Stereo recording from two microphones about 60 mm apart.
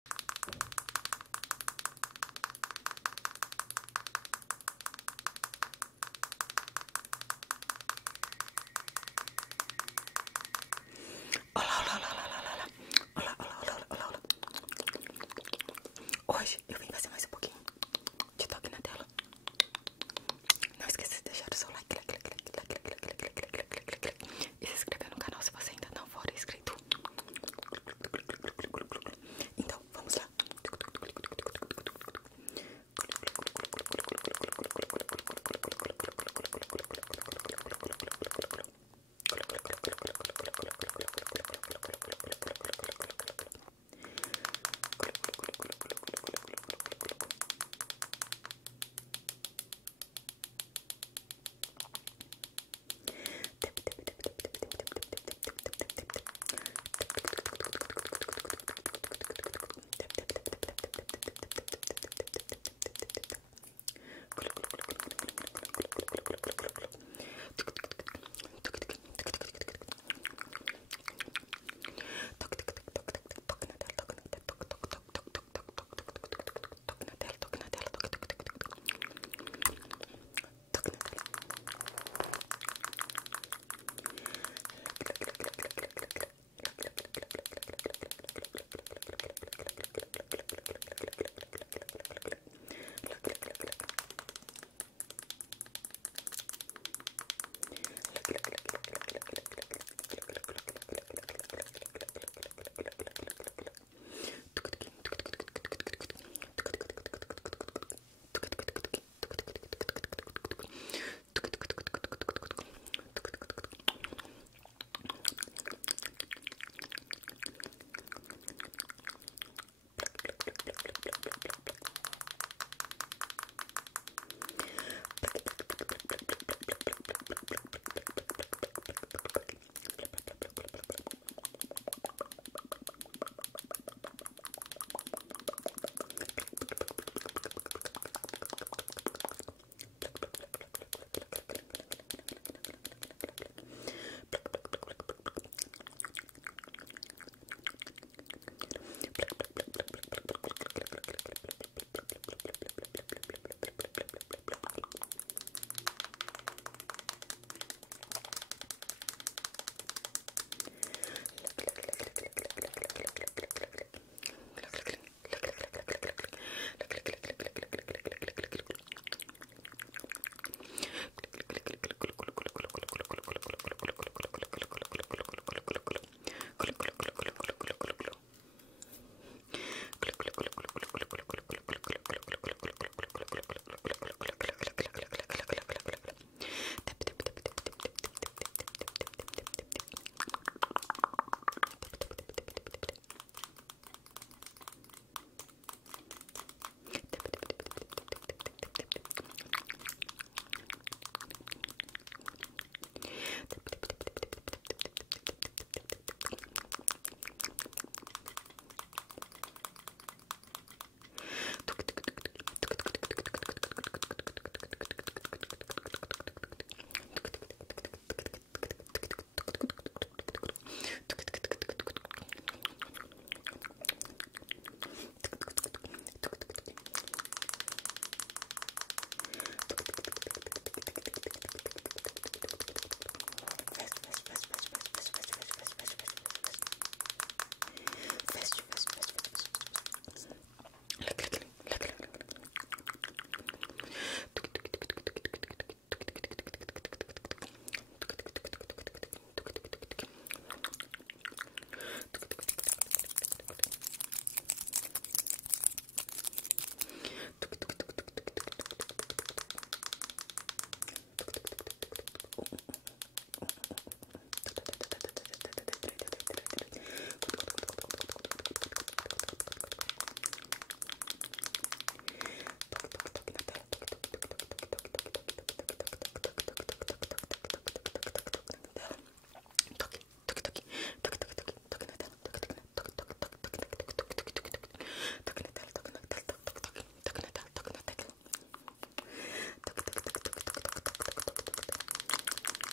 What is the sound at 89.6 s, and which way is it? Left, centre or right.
Typing, left.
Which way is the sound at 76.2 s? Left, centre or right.
Left.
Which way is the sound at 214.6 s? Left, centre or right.
Left.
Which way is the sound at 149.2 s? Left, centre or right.
Left.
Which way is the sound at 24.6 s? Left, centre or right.
Right.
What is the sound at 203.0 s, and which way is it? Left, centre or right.
Whispering, left.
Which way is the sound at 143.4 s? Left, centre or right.
Left.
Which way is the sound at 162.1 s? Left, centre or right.
Left.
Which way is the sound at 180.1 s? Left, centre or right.
Centre.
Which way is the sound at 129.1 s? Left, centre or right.
Left.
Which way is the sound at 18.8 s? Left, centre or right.
Left.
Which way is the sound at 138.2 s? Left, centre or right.
Left.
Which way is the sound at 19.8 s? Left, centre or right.
Centre.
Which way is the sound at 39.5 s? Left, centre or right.
Left.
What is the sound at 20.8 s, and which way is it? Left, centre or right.
Whispering, left.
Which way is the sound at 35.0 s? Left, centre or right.
Left.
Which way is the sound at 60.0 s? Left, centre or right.
Left.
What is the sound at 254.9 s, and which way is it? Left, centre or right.
Crumpling, left.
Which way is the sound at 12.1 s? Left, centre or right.
Right.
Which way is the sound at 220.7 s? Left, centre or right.
Centre.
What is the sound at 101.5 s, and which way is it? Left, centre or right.
Water, left.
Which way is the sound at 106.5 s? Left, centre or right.
Left.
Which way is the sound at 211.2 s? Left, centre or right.
Centre.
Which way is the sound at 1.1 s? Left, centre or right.
Centre.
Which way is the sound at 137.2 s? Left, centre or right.
Left.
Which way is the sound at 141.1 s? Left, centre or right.
Left.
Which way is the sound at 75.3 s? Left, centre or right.
Centre.